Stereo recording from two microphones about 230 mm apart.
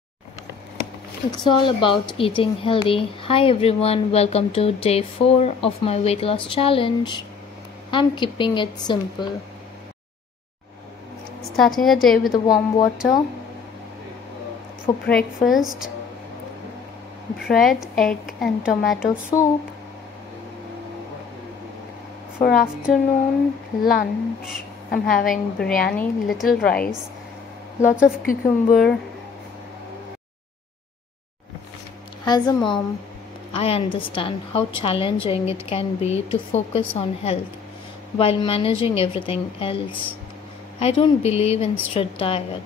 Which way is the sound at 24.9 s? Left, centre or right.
Left.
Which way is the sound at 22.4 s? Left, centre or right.
Left.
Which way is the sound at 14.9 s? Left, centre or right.
Left.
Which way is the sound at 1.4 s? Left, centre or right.
Left.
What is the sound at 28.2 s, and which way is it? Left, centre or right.
A woman's voice, left.